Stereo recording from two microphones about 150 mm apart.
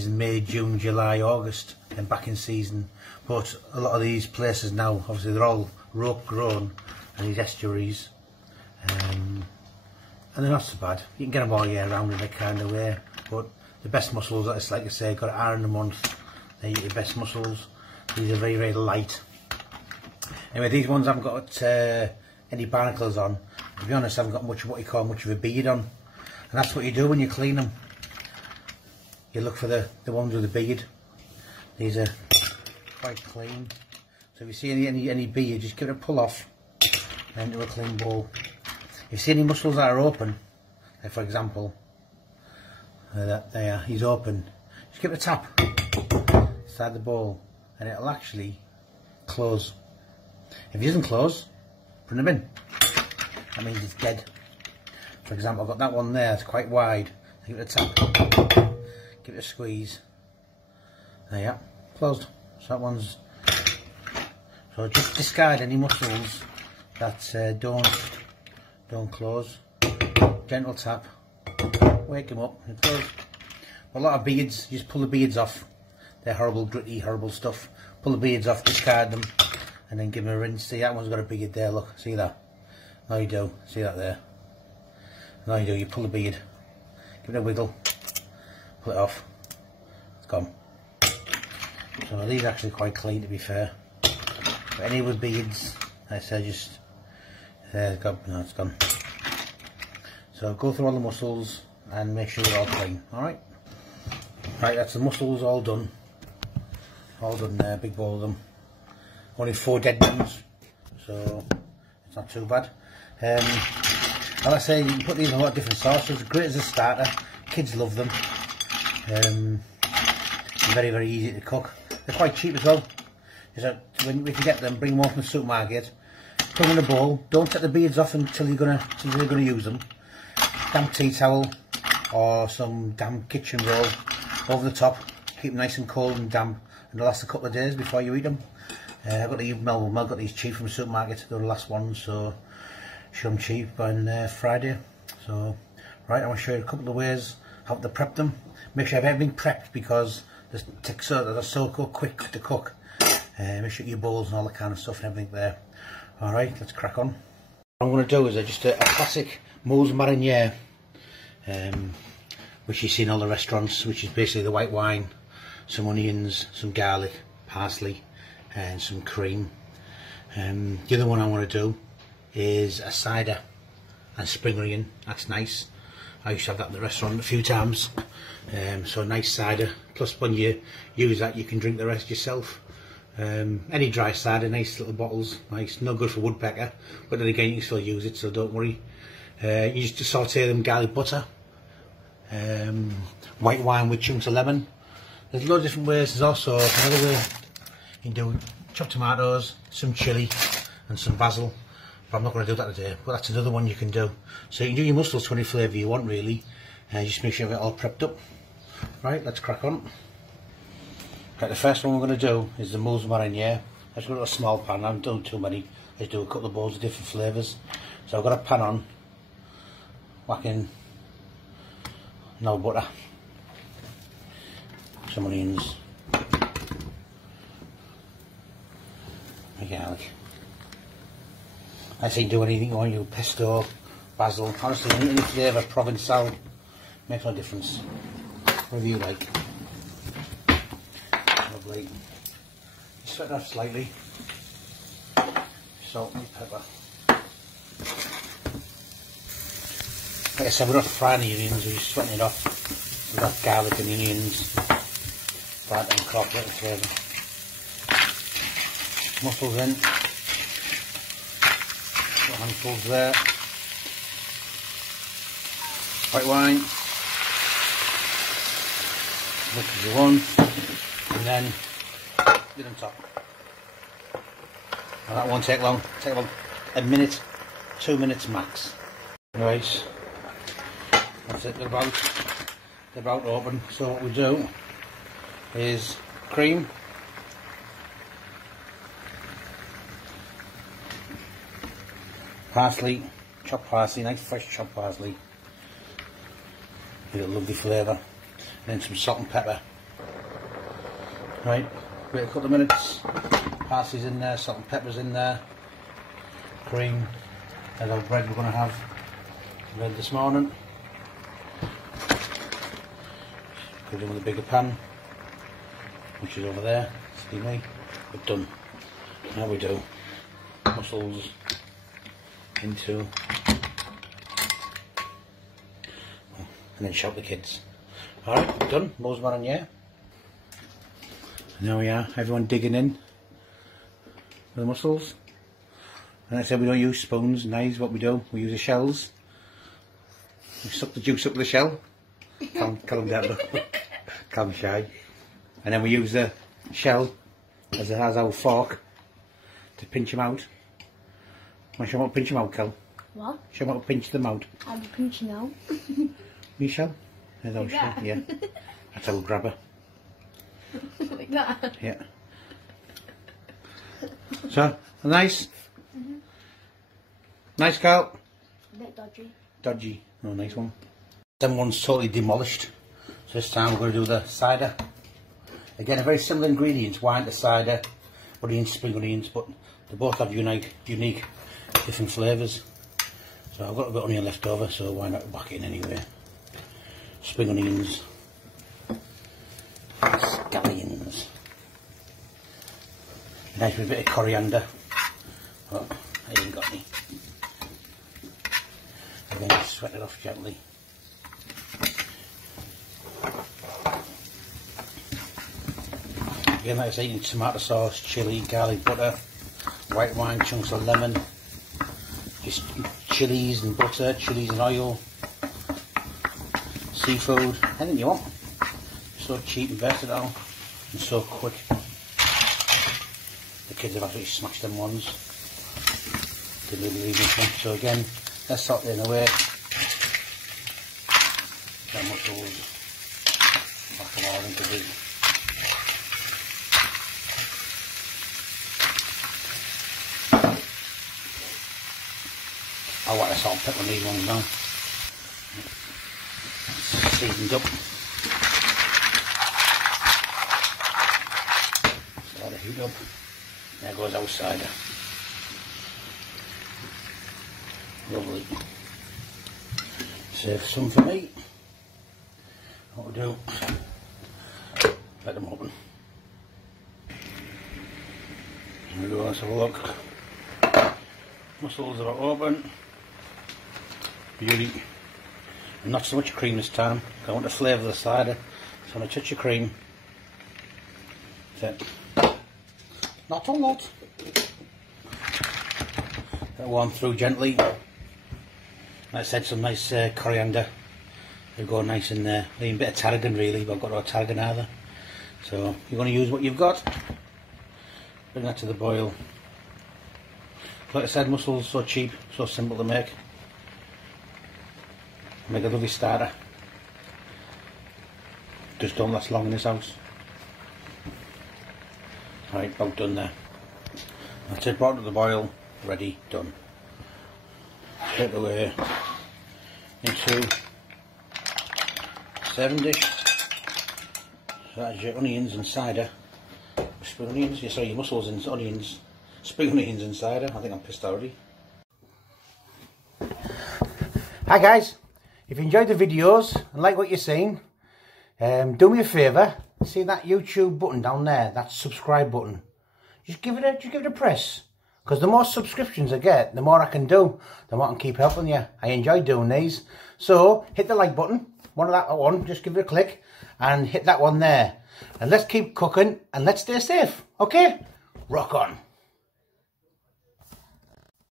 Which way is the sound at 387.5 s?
5° right (ahead or behind).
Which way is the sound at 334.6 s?
10° right (ahead or behind).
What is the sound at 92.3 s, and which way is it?
Speech, 10° left (ahead or behind).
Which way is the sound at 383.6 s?
10° right (ahead or behind).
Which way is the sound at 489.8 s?
5° right (ahead or behind).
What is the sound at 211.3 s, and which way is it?
Speech, centre (ahead or behind).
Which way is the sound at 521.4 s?
10° right (ahead or behind).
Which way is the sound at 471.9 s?
5° right (ahead or behind).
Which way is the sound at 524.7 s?
5° right (ahead or behind).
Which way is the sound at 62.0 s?
Centre (ahead or behind).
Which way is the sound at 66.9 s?
5° left (ahead or behind).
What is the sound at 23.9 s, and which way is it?
Speech, centre (ahead or behind).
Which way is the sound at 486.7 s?
15° right (ahead or behind).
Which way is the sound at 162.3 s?
Centre (ahead or behind).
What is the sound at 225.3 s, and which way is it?
Speech, centre (ahead or behind).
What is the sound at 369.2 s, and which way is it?
Speech, 15° right (ahead or behind).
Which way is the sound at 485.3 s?
10° right (ahead or behind).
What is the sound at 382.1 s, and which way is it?
Speech, 5° right (ahead or behind).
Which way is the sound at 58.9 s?
Centre (ahead or behind).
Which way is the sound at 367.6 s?
10° right (ahead or behind).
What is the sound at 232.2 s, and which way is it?
Speech, 10° right (ahead or behind).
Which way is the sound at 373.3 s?
10° right (ahead or behind).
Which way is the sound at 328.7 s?
Centre (ahead or behind).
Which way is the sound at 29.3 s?
Centre (ahead or behind).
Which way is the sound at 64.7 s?
5° left (ahead or behind).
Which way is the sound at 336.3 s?
15° right (ahead or behind).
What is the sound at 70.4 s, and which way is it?
Speech, centre (ahead or behind).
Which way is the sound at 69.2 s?
Centre (ahead or behind).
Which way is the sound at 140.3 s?
Centre (ahead or behind).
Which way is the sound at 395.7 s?
10° right (ahead or behind).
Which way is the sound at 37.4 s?
15° left (ahead or behind).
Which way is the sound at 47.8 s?
10° left (ahead or behind).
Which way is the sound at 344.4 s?
10° right (ahead or behind).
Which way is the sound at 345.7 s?
5° right (ahead or behind).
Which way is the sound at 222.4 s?
10° right (ahead or behind).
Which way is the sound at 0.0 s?
Centre (ahead or behind).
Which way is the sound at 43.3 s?
Centre (ahead or behind).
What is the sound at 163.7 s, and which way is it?
Speech, centre (ahead or behind).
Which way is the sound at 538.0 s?
Centre (ahead or behind).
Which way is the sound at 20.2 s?
10° right (ahead or behind).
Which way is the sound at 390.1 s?
30° right (ahead or behind).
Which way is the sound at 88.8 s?
Centre (ahead or behind).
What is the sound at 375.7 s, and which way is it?
Speech, 15° right (ahead or behind).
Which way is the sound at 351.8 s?
10° right (ahead or behind).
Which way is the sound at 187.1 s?
Centre (ahead or behind).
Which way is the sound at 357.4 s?
10° right (ahead or behind).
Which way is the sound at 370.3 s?
10° right (ahead or behind).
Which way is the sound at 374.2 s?
15° right (ahead or behind).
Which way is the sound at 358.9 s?
10° right (ahead or behind).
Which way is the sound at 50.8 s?
5° left (ahead or behind).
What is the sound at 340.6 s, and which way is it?
Speech, centre (ahead or behind).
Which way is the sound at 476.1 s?
5° right (ahead or behind).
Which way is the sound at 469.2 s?
5° right (ahead or behind).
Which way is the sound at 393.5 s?
10° right (ahead or behind).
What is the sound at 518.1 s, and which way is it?
Speech, 5° right (ahead or behind).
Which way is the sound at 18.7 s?
5° right (ahead or behind).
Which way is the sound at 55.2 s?
10° left (ahead or behind).